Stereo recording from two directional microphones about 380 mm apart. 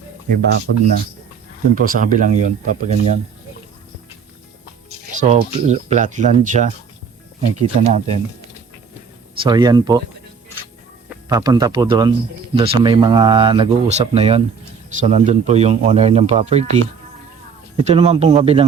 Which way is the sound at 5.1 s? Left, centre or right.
Centre.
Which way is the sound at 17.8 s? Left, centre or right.
Centre.